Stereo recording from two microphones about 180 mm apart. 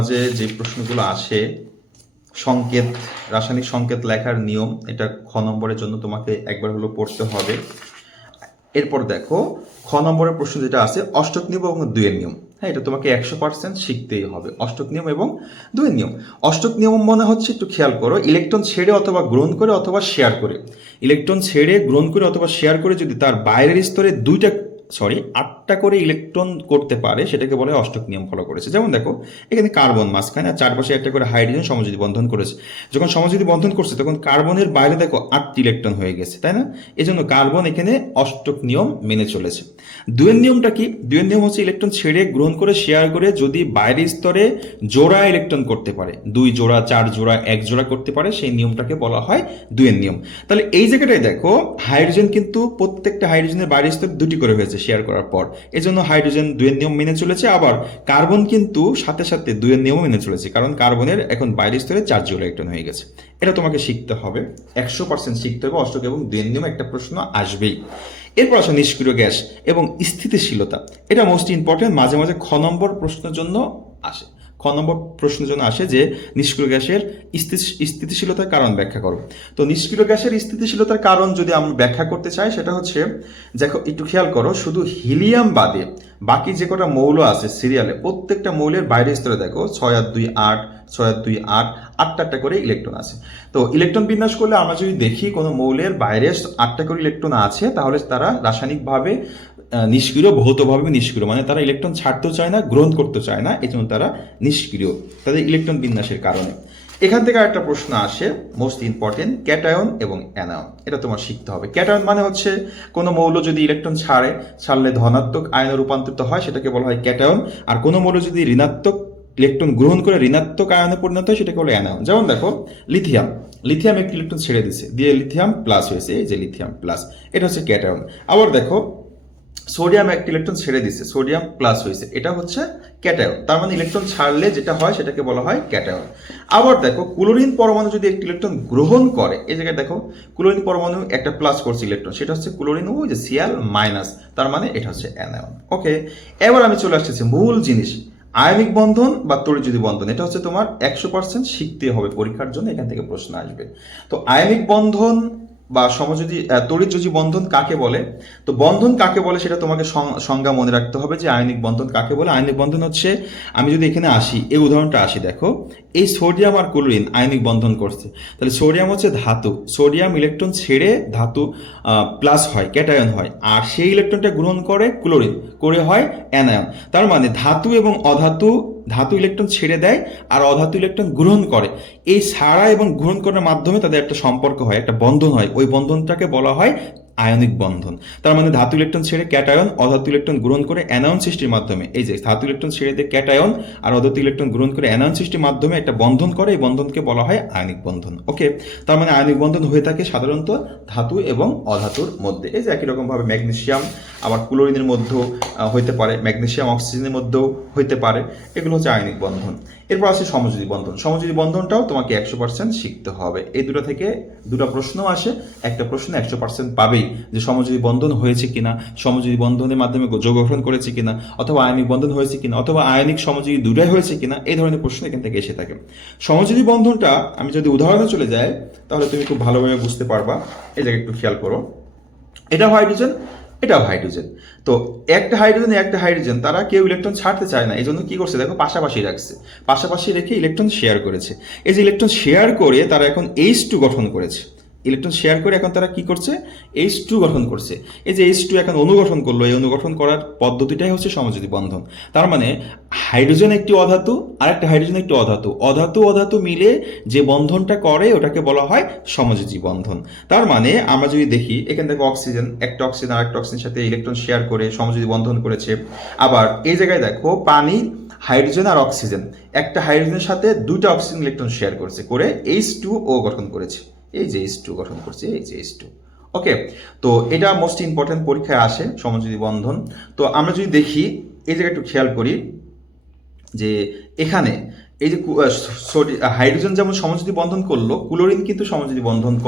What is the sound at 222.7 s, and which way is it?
Speech, 35° left (ahead or behind).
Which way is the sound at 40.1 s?
55° left (ahead or behind).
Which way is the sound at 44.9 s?
45° left (ahead or behind).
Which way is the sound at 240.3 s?
50° left (ahead or behind).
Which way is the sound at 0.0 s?
5° right (ahead or behind).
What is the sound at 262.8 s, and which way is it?
Speech, 10° right (ahead or behind).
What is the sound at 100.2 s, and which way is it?
Speech, 45° left (ahead or behind).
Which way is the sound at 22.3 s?
50° left (ahead or behind).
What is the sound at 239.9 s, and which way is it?
Speech, 25° left (ahead or behind).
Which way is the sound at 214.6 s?
20° left (ahead or behind).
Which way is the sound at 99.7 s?
25° left (ahead or behind).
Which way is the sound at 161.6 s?
10° left (ahead or behind).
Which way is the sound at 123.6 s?
30° left (ahead or behind).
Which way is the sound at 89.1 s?
20° right (ahead or behind).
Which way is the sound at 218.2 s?
45° left (ahead or behind).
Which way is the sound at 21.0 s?
55° left (ahead or behind).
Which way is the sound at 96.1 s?
5° right (ahead or behind).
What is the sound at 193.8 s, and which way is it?
Speech, 50° left (ahead or behind).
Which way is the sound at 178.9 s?
50° left (ahead or behind).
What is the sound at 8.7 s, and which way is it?
Speech, 10° right (ahead or behind).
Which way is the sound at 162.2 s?
50° left (ahead or behind).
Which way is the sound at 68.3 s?
50° left (ahead or behind).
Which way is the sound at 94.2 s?
15° left (ahead or behind).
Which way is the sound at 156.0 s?
15° right (ahead or behind).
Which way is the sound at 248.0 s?
45° left (ahead or behind).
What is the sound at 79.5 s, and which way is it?
Speech, 40° left (ahead or behind).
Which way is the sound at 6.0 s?
10° left (ahead or behind).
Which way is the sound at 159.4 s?
15° right (ahead or behind).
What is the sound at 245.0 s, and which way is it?
A man's voice, 50° left (ahead or behind).